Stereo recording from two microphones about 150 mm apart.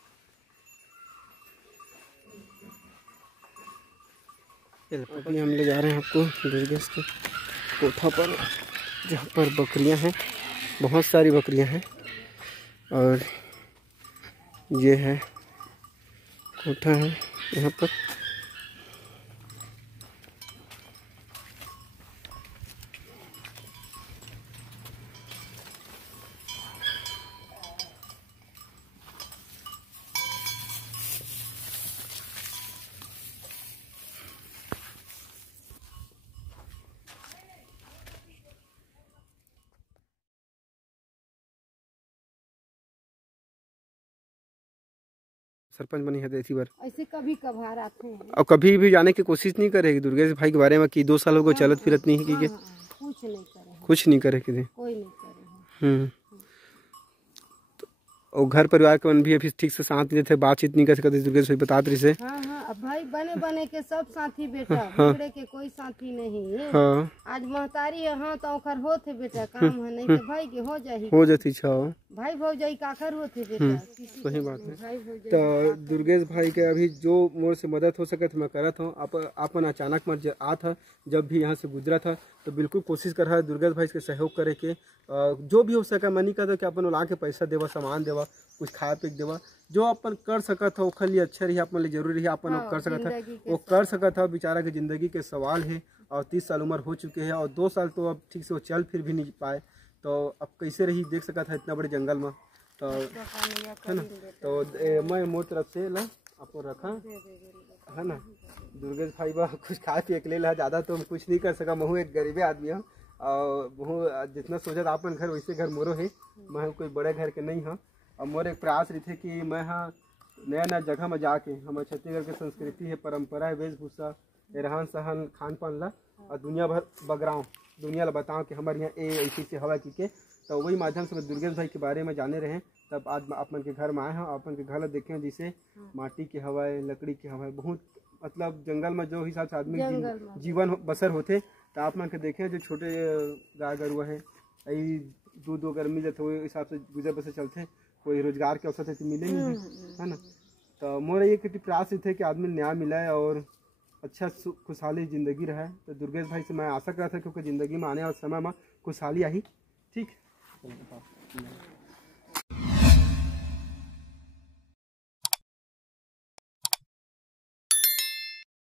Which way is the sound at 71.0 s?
20° left (ahead or behind).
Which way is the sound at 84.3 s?
20° right (ahead or behind).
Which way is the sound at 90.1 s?
15° right (ahead or behind).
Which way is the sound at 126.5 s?
5° right (ahead or behind).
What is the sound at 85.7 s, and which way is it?
Speech, 25° right (ahead or behind).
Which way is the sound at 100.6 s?
25° right (ahead or behind).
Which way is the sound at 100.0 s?
10° right (ahead or behind).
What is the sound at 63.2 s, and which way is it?
Speech, 5° right (ahead or behind).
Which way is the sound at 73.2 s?
5° left (ahead or behind).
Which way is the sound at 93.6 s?
10° right (ahead or behind).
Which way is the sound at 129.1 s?
10° left (ahead or behind).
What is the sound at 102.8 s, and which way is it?
Speech, centre (ahead or behind).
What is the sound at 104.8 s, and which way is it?
Speech, 30° right (ahead or behind).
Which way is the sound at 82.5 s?
25° right (ahead or behind).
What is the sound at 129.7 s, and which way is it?
Speech, 20° right (ahead or behind).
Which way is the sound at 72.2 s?
10° right (ahead or behind).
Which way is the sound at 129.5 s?
10° right (ahead or behind).